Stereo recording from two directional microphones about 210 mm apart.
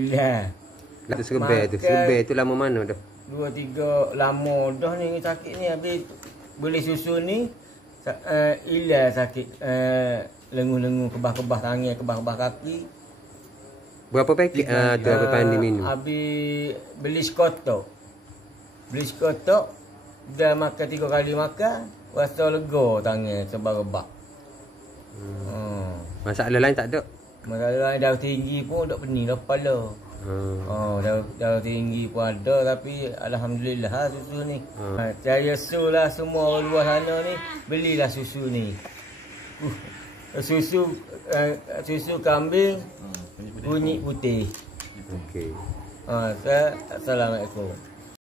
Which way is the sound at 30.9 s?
15° left (ahead or behind).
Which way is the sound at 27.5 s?
15° left (ahead or behind).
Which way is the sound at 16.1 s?
15° left (ahead or behind).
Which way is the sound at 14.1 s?
5° left (ahead or behind).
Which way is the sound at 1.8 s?
15° left (ahead or behind).